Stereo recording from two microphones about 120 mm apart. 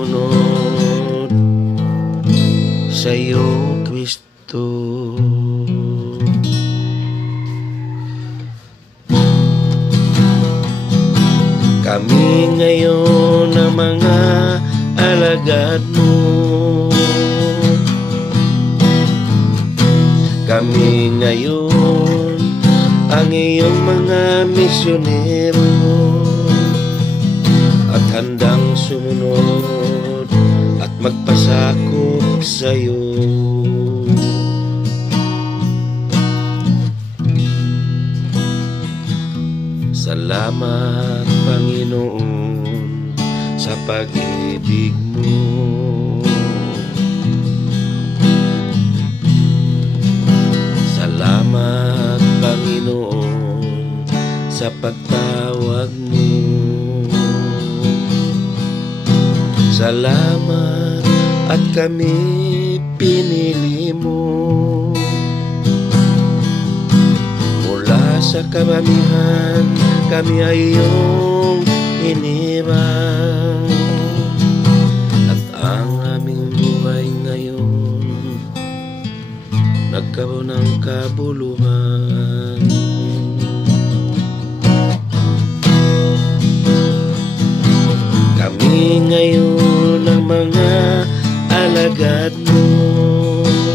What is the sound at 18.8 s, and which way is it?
Music, 35° left (ahead or behind).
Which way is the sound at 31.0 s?
5° left (ahead or behind).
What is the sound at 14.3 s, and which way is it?
Music, 5° right (ahead or behind).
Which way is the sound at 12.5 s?
5° right (ahead or behind).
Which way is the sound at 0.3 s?
35° left (ahead or behind).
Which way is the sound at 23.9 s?
Centre (ahead or behind).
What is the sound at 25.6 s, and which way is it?
Music, 25° left (ahead or behind).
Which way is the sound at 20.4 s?
Centre (ahead or behind).